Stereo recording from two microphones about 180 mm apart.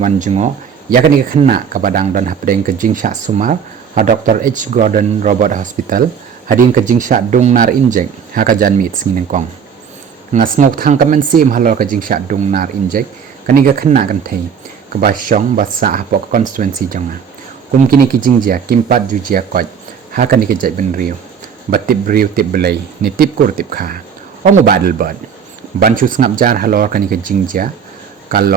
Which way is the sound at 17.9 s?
50° right (ahead or behind).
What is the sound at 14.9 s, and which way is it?
Speech, 50° right (ahead or behind).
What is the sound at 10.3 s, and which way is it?
Speech, 45° right (ahead or behind).